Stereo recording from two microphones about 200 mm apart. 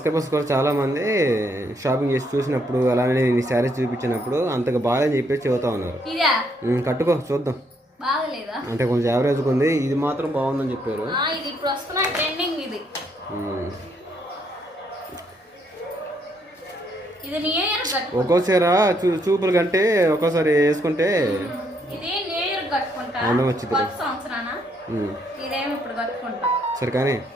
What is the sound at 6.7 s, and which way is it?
Speech, 15° right (ahead or behind).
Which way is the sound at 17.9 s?
20° right (ahead or behind).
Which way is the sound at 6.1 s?
Centre (ahead or behind).